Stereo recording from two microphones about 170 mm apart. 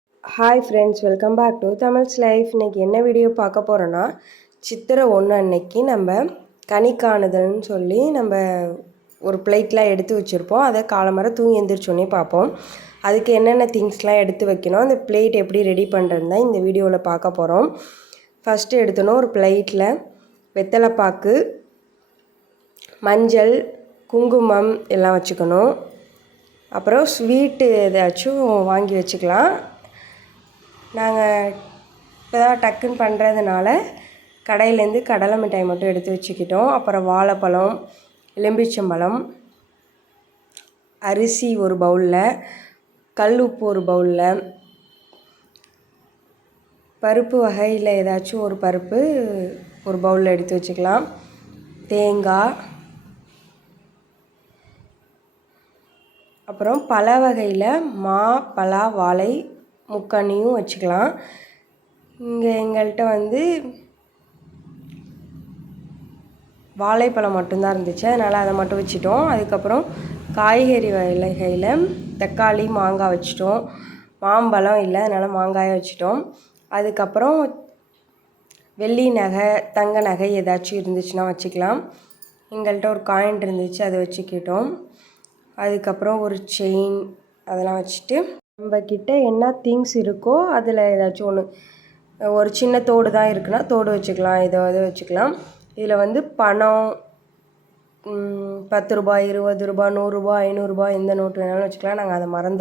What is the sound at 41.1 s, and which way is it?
Speech, 15° right (ahead or behind).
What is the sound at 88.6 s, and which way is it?
Speech, 25° right (ahead or behind).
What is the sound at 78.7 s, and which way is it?
A woman's voice, 10° right (ahead or behind).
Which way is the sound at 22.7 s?
20° right (ahead or behind).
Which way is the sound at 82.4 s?
10° right (ahead or behind).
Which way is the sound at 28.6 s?
20° right (ahead or behind).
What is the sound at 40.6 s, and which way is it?
Scissors, 10° right (ahead or behind).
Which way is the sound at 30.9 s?
15° right (ahead or behind).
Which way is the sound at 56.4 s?
10° right (ahead or behind).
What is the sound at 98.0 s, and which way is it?
Speech, 10° right (ahead or behind).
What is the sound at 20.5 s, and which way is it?
Speech, 20° right (ahead or behind).